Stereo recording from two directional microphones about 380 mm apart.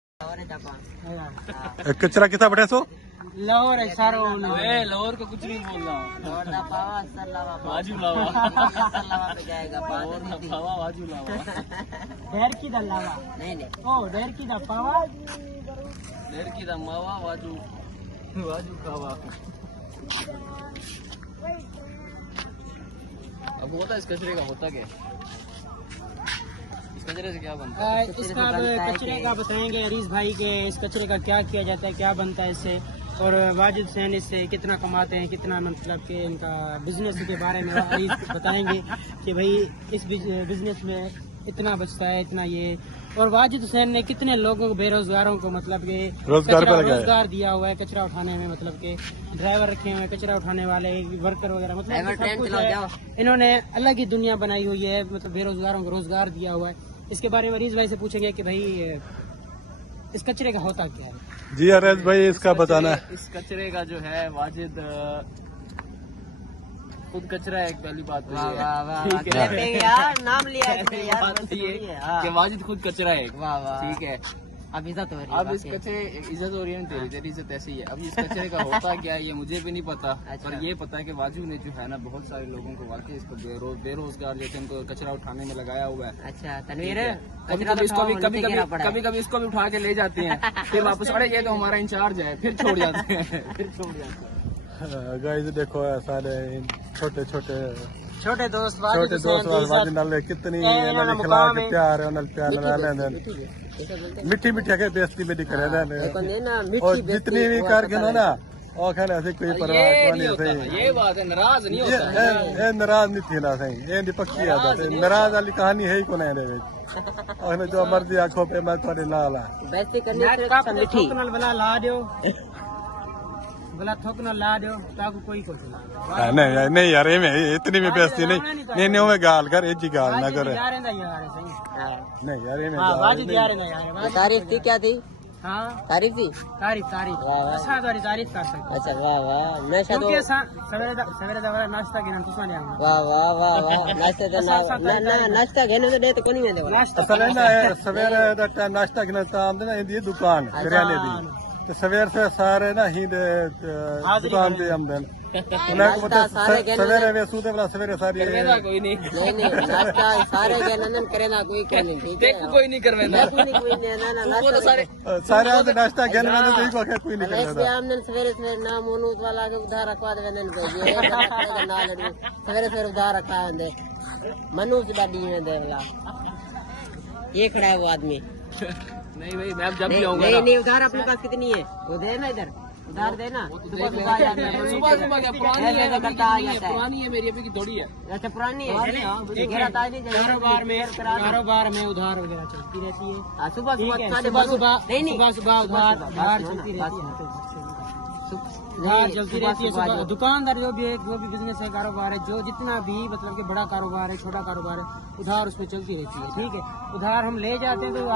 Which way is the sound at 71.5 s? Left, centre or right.
Right.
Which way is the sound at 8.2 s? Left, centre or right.
Centre.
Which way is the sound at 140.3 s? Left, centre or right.
Centre.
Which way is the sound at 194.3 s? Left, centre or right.
Centre.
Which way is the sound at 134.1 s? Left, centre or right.
Centre.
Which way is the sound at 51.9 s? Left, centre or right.
Centre.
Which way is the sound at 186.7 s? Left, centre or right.
Centre.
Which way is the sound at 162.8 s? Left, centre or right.
Right.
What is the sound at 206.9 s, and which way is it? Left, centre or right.
Speech, centre.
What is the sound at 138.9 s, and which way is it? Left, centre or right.
A man's voice, centre.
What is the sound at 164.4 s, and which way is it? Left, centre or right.
Speech, right.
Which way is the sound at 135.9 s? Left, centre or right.
Centre.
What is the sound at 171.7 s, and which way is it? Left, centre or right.
Speech, right.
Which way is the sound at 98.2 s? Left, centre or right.
Centre.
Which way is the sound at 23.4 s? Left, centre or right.
Right.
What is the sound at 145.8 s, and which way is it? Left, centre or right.
A man's voice, centre.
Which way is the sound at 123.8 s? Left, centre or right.
Centre.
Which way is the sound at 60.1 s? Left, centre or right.
Centre.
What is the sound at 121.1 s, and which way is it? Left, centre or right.
A man's voice, centre.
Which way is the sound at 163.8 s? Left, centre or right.
Centre.